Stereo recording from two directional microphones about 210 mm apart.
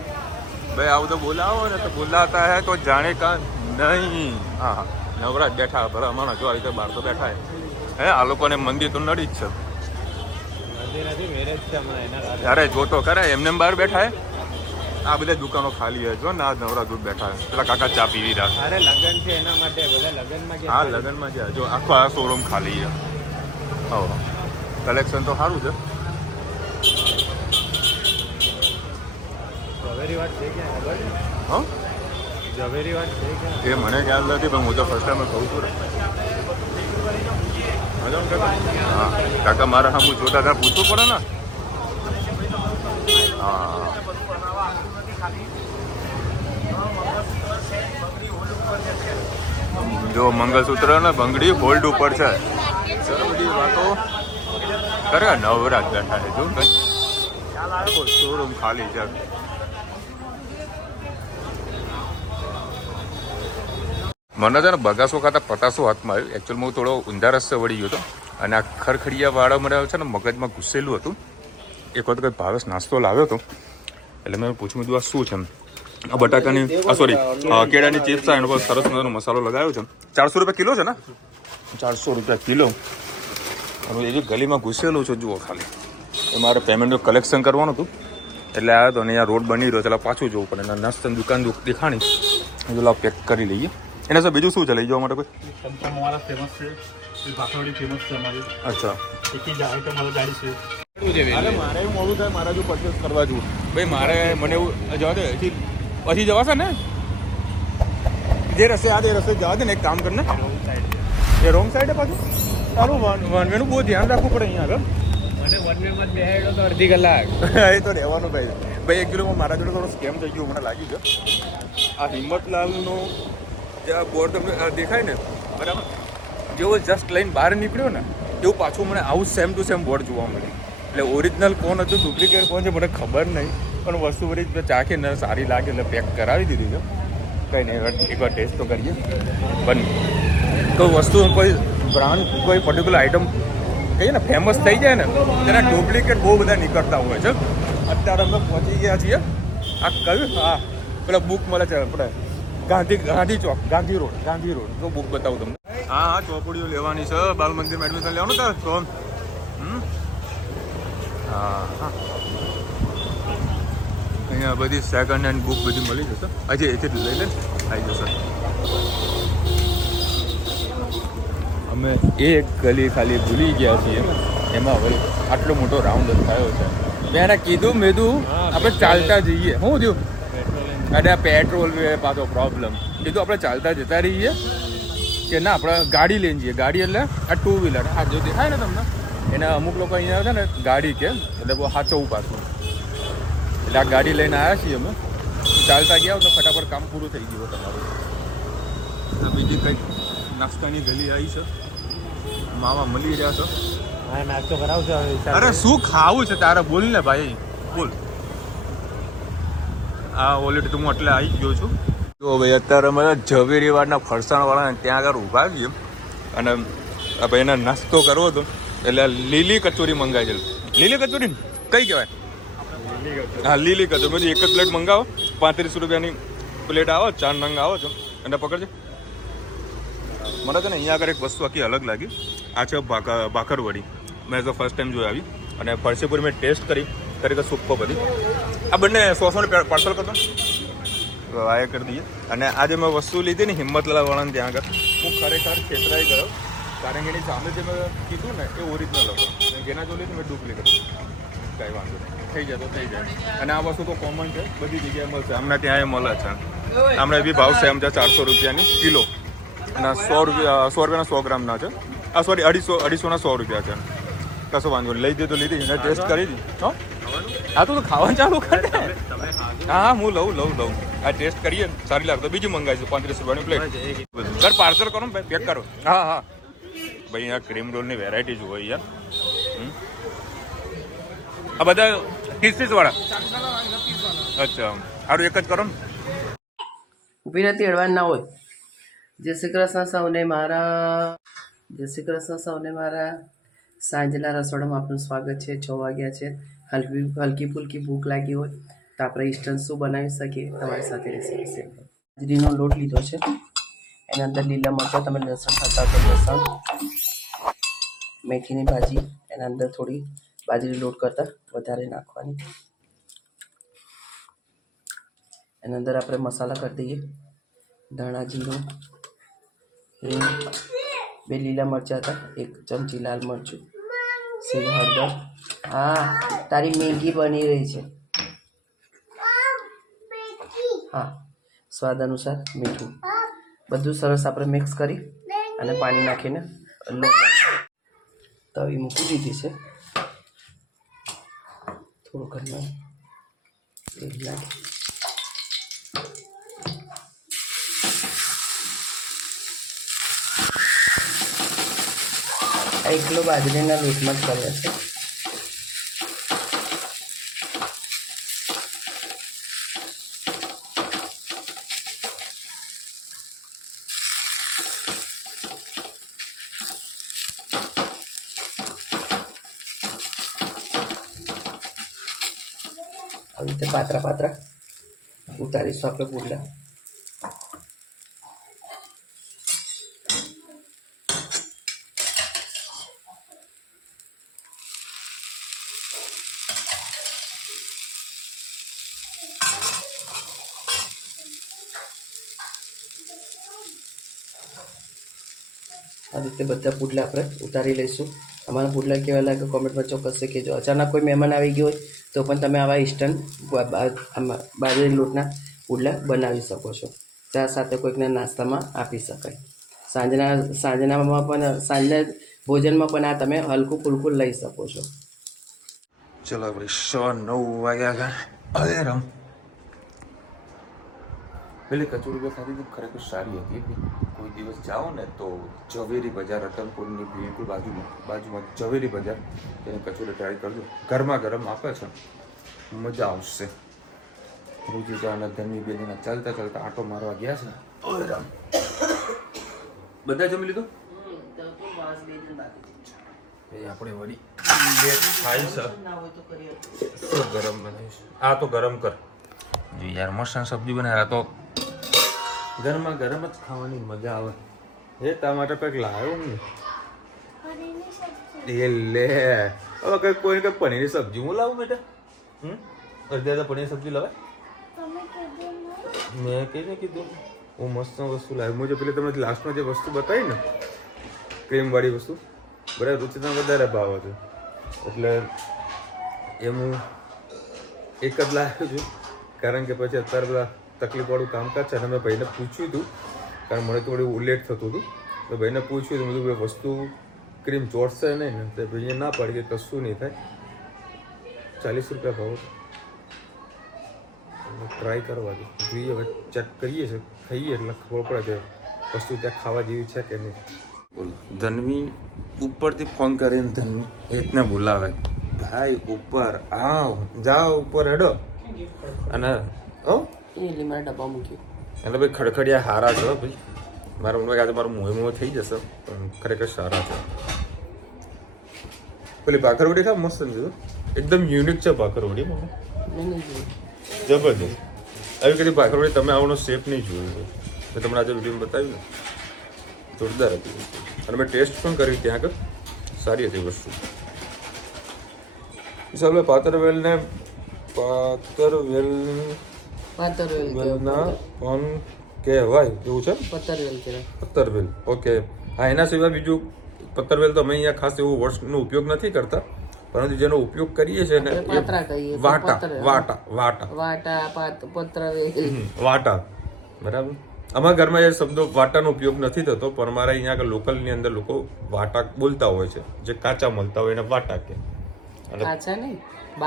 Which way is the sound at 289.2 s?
Centre (ahead or behind).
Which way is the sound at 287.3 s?
5° right (ahead or behind).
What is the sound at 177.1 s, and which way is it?
Speech, 20° right (ahead or behind).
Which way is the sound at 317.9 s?
15° right (ahead or behind).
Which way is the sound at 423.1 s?
Centre (ahead or behind).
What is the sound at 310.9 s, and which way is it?
Speech, 15° left (ahead or behind).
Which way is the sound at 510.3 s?
25° left (ahead or behind).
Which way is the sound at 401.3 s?
10° right (ahead or behind).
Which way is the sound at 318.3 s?
35° right (ahead or behind).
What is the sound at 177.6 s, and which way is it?
Speech, 5° right (ahead or behind).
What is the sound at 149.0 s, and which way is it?
Speech, 5° left (ahead or behind).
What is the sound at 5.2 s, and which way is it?
Speech, 20° right (ahead or behind).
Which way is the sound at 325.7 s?
15° right (ahead or behind).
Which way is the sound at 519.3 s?
15° right (ahead or behind).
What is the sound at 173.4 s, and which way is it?
Speech, 25° right (ahead or behind).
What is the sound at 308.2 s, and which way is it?
Speech, centre (ahead or behind).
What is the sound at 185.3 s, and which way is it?
Speech, 5° right (ahead or behind).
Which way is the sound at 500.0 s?
5° right (ahead or behind).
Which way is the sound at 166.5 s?
15° right (ahead or behind).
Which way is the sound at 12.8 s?
5° left (ahead or behind).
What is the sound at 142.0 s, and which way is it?
Speech, 25° left (ahead or behind).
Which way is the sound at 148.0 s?
15° left (ahead or behind).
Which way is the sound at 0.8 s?
20° right (ahead or behind).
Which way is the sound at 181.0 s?
5° right (ahead or behind).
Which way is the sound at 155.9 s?
10° right (ahead or behind).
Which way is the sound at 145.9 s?
10° left (ahead or behind).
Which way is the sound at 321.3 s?
15° right (ahead or behind).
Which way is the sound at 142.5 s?
10° left (ahead or behind).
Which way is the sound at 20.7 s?
20° right (ahead or behind).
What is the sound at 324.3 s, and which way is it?
Child singing, 35° right (ahead or behind).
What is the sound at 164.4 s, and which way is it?
Speech, 15° right (ahead or behind).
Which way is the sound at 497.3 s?
10° right (ahead or behind).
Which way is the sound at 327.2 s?
20° right (ahead or behind).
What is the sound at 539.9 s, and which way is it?
Speech, 25° left (ahead or behind).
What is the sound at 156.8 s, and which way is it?
Speech, centre (ahead or behind).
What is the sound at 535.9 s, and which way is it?
Speech, 10° right (ahead or behind).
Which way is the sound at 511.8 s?
10° right (ahead or behind).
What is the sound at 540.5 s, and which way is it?
Speech, 10° right (ahead or behind).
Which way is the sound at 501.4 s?
Centre (ahead or behind).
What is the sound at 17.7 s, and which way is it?
Speech, centre (ahead or behind).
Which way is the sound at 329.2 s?
25° right (ahead or behind).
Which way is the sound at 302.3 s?
Centre (ahead or behind).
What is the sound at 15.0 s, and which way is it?
A man's voice, 15° right (ahead or behind).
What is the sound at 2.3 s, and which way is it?
Speech, 10° right (ahead or behind).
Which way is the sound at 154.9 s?
5° left (ahead or behind).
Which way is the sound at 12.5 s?
5° right (ahead or behind).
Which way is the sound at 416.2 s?
5° right (ahead or behind).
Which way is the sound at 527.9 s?
10° right (ahead or behind).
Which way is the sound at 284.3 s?
5° right (ahead or behind).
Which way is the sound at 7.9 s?
Centre (ahead or behind).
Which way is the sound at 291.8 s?
Centre (ahead or behind).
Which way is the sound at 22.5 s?
Centre (ahead or behind).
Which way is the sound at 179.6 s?
25° right (ahead or behind).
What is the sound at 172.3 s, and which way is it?
Speech, 10° right (ahead or behind).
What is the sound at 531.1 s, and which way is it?
Speech, 10° right (ahead or behind).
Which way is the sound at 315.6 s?
15° right (ahead or behind).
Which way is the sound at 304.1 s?
Centre (ahead or behind).